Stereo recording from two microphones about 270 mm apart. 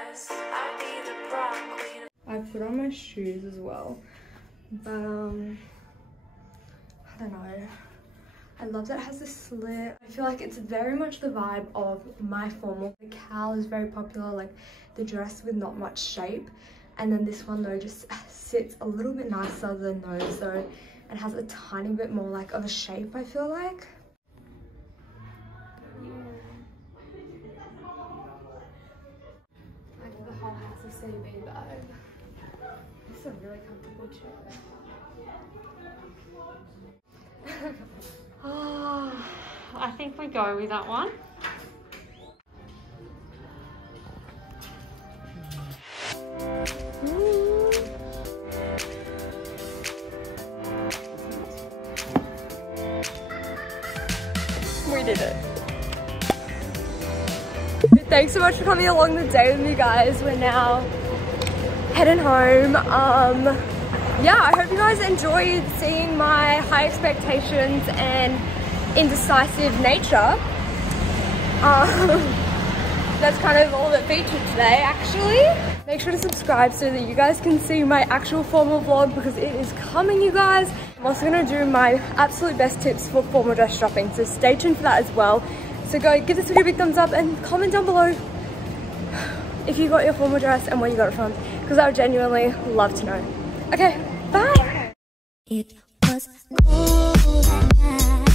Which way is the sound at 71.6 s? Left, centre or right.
Centre.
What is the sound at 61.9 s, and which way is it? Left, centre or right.
A woman's voice, centre.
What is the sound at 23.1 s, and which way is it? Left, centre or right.
A woman's voice, centre.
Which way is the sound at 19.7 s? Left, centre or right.
Centre.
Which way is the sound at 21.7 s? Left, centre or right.
Centre.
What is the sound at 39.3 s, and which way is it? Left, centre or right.
A woman's voice, centre.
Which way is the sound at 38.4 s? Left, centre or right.
Centre.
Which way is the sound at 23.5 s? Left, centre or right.
Centre.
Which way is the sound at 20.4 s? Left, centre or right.
Centre.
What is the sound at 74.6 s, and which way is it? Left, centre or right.
A woman's voice, centre.